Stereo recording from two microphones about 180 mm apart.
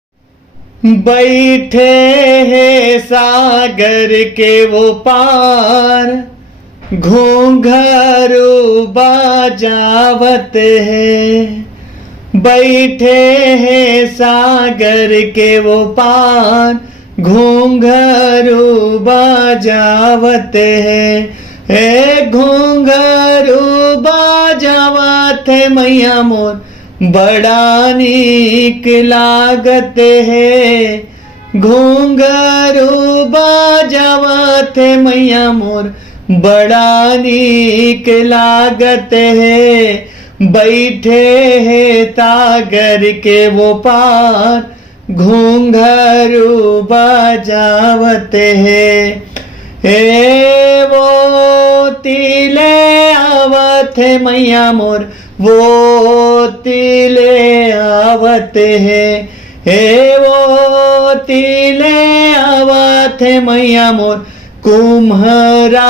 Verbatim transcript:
बैठे हैं सागर के वो पार, घूंघरू बजावत है। बैठे हैं सागर के वो पार, घूंघरू बजावत है। ए घूंघरू बजावत है मैया मोर, बड़ा नीक लागत है। घूंघरू बजावत है मैया मोर, बड़ा नीक लागत है। बैठे है सागर के वो पार, घूंघरू बजावत है। ए वो तिले आवत है मैया मोर, वो तिले आवत है। हे वो तिले आवत है मैया मोर, कुम्हरा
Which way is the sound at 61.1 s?
40° left (ahead or behind).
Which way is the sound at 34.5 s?
40° left (ahead or behind).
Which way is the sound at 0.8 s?
40° left (ahead or behind).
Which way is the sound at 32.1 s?
40° left (ahead or behind).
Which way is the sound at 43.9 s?
40° left (ahead or behind).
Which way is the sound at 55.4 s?
40° left (ahead or behind).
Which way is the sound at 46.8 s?
35° left (ahead or behind).